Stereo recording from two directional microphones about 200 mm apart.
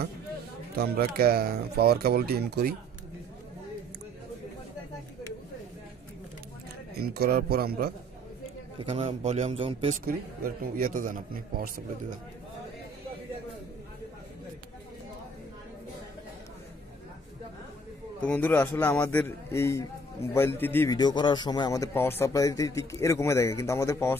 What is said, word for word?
তো আমরা পাওয়ার কেবলটি ইন করি। ইন করার পর আমরা এখানে ভলিউম যখন প্রেস করি একটু ইয়েতে যান, আপনি পাওয়ার সাপ্লাইতে যান। তো বন্ধুরা আসলে আমাদের এই মোবাইলটি দিয়ে ভিডিও করার সময় আমাদের পাওয়ার সাপ্লাইটি ঠিক এরকমই দেখে, কিন্তু আমাদের পাওয়ার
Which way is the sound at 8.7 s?
30° right (ahead or behind).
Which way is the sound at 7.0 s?
50° right (ahead or behind).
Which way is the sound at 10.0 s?
45° right (ahead or behind).